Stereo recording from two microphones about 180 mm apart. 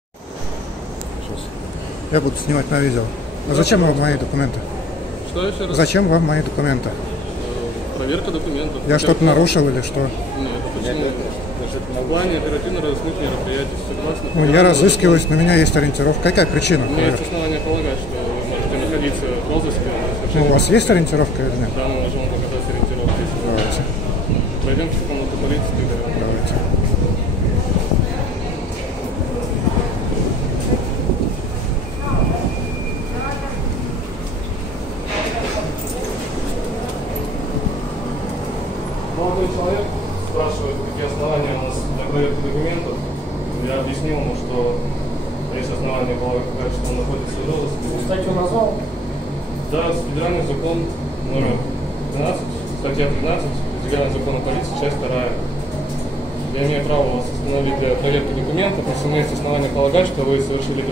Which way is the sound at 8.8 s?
70° left (ahead or behind).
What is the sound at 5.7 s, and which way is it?
Speech, 70° left (ahead or behind).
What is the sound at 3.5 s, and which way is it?
Speech, 70° left (ahead or behind).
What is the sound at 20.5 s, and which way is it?
Speech, 70° left (ahead or behind).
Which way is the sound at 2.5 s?
50° left (ahead or behind).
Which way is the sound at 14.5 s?
70° left (ahead or behind).